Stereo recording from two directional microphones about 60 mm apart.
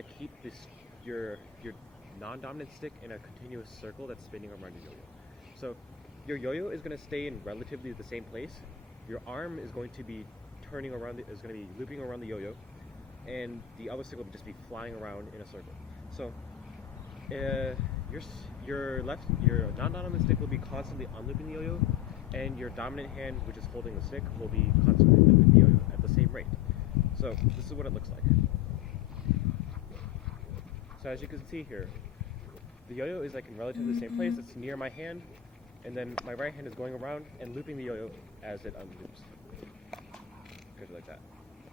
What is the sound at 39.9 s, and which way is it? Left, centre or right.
Horse, centre.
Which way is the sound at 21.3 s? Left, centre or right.
Centre.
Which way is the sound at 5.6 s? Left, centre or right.
Centre.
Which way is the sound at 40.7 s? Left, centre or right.
Centre.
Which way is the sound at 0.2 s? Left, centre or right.
Centre.